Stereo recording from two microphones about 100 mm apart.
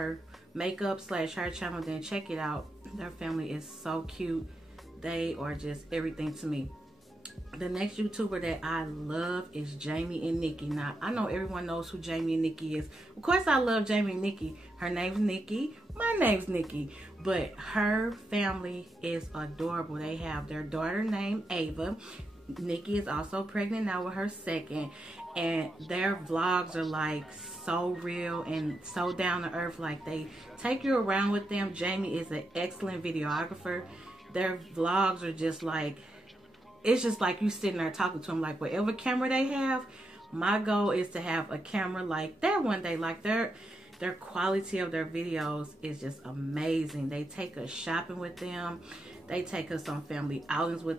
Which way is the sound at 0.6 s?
5° right (ahead or behind).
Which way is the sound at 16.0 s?
15° right (ahead or behind).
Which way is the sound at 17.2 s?
5° right (ahead or behind).